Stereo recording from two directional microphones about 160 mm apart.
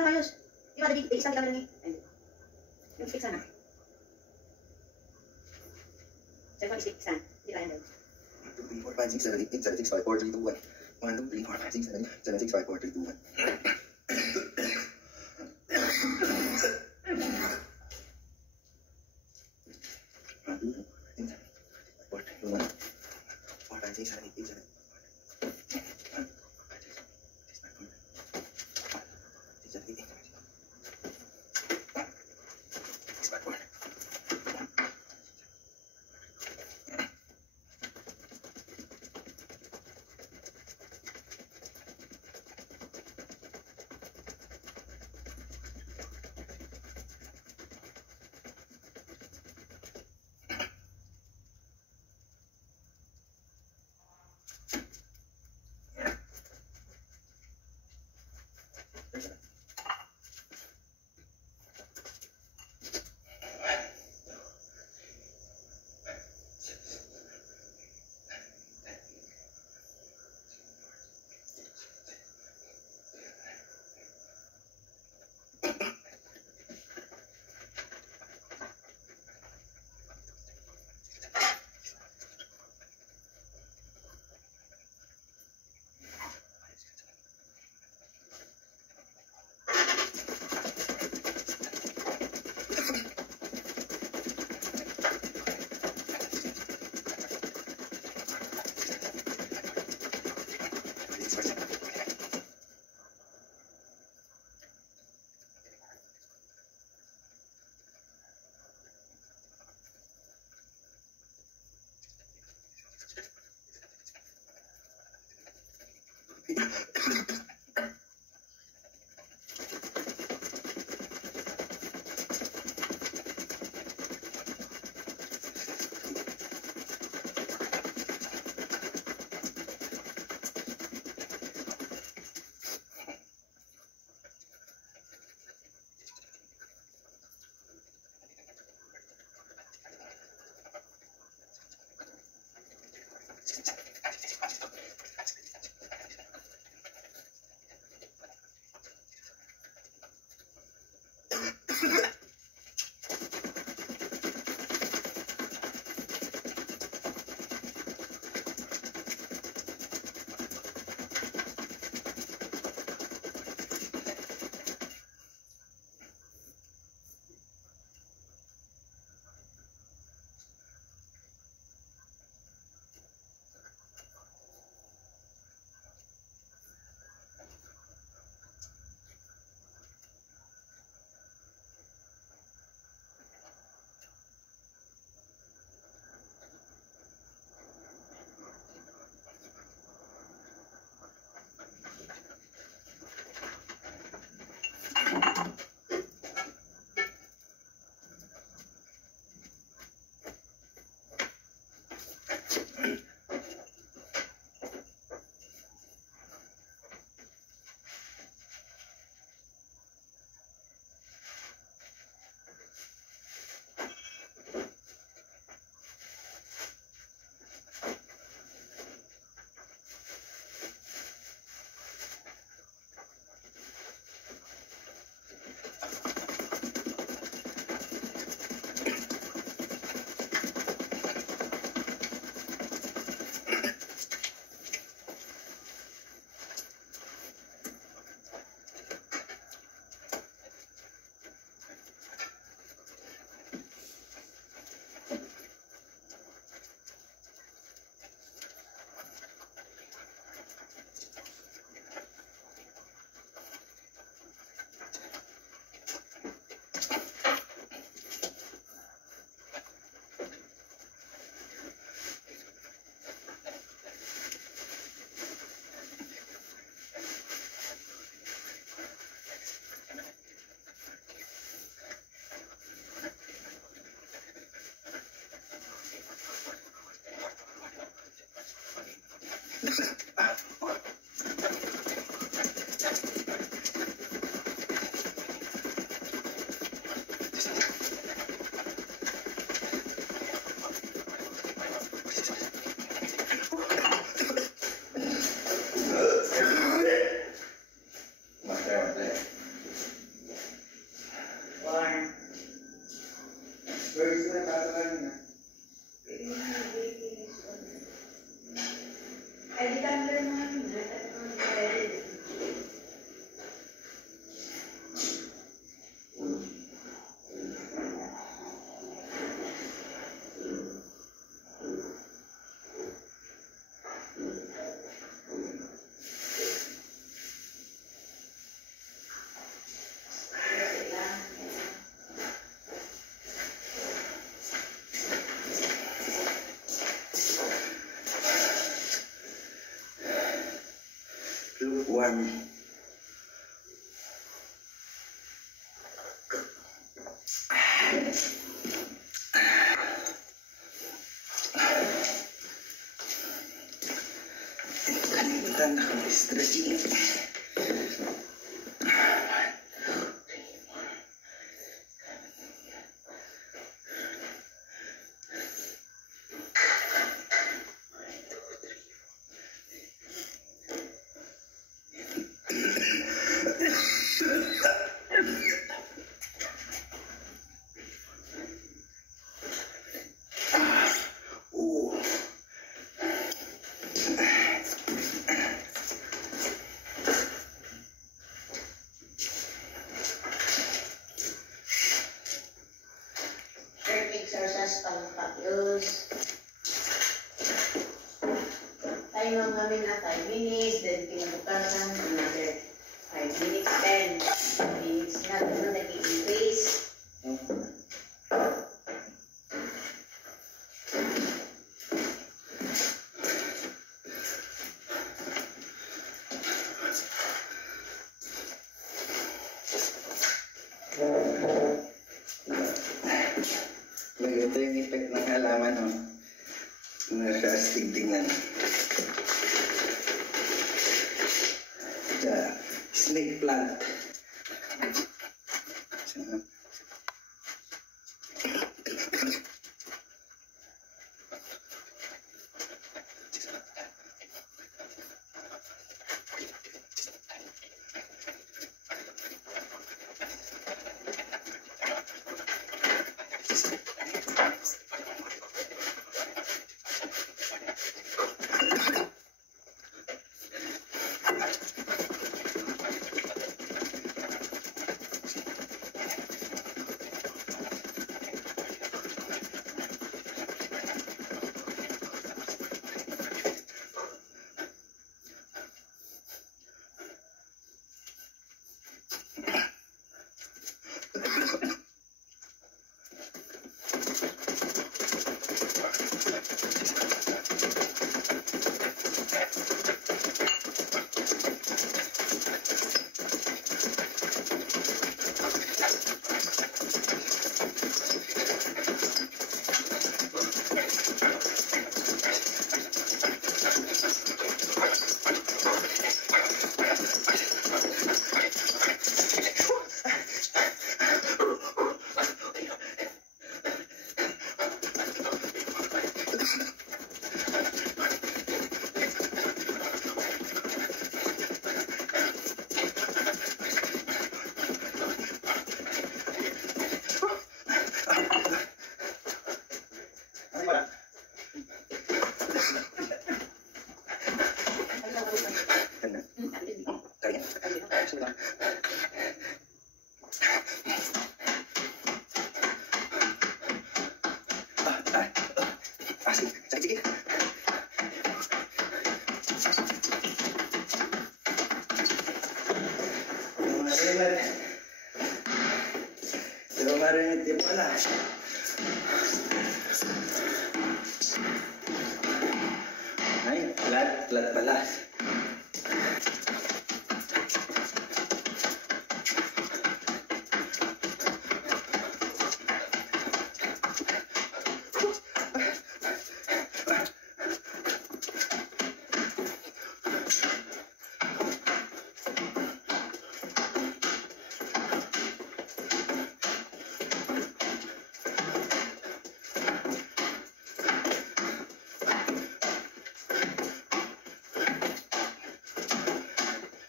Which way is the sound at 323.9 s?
15° left (ahead or behind).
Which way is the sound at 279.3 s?
15° left (ahead or behind).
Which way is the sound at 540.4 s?
15° left (ahead or behind).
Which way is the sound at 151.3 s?
15° left (ahead or behind).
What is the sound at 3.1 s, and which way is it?
Speech, 15° left (ahead or behind).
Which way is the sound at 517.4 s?
15° left (ahead or behind).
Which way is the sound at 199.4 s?
15° left (ahead or behind).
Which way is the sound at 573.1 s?
20° left (ahead or behind).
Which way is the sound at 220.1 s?
15° left (ahead or behind).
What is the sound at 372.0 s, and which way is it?
Cough, 15° left (ahead or behind).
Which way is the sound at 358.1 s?
15° left (ahead or behind).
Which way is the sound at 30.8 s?
15° left (ahead or behind).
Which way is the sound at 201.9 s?
15° left (ahead or behind).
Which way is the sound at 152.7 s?
15° left (ahead or behind).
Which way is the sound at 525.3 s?
15° left (ahead or behind).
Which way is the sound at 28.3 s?
15° left (ahead or behind).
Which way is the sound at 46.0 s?
15° left (ahead or behind).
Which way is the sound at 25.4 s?
15° left (ahead or behind).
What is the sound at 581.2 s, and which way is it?
Music, 15° left (ahead or behind).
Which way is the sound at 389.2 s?
15° left (ahead or behind).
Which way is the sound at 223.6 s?
15° left (ahead or behind).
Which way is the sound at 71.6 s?
15° left (ahead or behind).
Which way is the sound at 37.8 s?
15° left (ahead or behind).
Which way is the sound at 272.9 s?
15° left (ahead or behind).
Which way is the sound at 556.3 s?
15° left (ahead or behind).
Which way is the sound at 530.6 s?
20° left (ahead or behind).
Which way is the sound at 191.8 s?
15° left (ahead or behind).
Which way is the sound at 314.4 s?
15° left (ahead or behind).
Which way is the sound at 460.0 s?
15° left (ahead or behind).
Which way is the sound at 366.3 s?
15° left (ahead or behind).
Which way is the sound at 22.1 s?
15° left (ahead or behind).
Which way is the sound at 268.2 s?
15° left (ahead or behind).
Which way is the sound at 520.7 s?
15° left (ahead or behind).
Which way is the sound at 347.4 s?
15° left (ahead or behind).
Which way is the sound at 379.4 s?
15° left (ahead or behind).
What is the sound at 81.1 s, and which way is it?
Dog, 15° left (ahead or behind).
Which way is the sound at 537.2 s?
15° left (ahead or behind).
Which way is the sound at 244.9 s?
15° left (ahead or behind).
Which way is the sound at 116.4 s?
15° left (ahead or behind).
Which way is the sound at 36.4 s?
15° left (ahead or behind).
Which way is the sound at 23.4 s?
15° left (ahead or behind).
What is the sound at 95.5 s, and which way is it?
Rub, 15° left (ahead or behind).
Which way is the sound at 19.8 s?
15° left (ahead or behind).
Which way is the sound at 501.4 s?
15° left (ahead or behind).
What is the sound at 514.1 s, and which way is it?
Filing, 15° left (ahead or behind).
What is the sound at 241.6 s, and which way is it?
Rub, 20° left (ahead or behind).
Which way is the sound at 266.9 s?
15° left (ahead or behind).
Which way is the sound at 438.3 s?
15° left (ahead or behind).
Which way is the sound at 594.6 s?
15° left (ahead or behind).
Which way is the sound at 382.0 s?
15° left (ahead or behind).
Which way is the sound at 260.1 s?
20° left (ahead or behind).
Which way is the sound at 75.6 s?
15° left (ahead or behind).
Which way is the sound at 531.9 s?
15° left (ahead or behind).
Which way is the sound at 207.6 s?
15° left (ahead or behind).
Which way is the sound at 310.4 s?
15° left (ahead or behind).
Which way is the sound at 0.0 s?
15° left (ahead or behind).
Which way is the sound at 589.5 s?
15° left (ahead or behind).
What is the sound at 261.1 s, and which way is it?
Rub, 15° left (ahead or behind).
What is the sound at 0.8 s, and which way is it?
Speech, 15° left (ahead or behind).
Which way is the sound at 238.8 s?
15° left (ahead or behind).